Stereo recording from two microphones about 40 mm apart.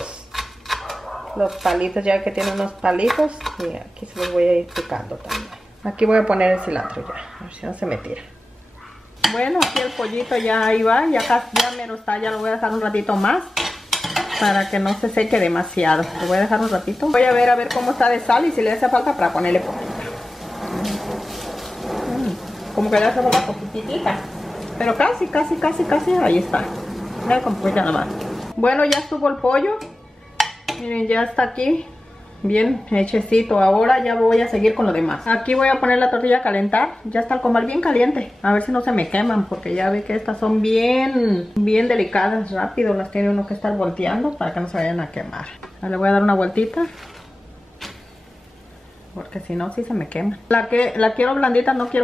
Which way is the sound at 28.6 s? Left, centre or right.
Left.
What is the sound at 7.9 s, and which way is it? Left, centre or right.
Speech, right.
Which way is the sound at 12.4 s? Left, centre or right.
Centre.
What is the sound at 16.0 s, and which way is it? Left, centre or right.
Speech, centre.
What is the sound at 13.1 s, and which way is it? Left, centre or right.
Stir, centre.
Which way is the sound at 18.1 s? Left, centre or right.
Centre.